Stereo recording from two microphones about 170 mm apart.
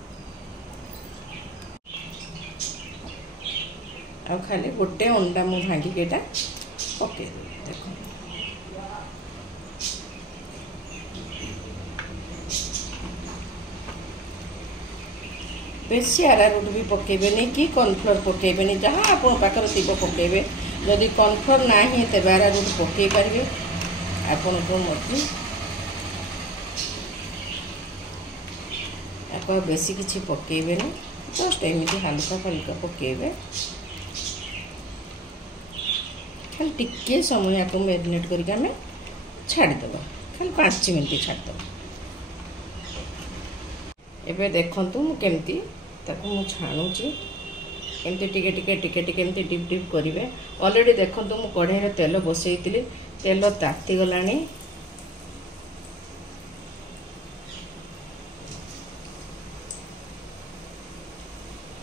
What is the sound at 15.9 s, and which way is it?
A woman's voice, 50° left (ahead or behind).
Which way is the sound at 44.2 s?
20° left (ahead or behind).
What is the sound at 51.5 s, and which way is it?
Speech, 40° left (ahead or behind).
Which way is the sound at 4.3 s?
60° left (ahead or behind).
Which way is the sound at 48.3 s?
25° left (ahead or behind).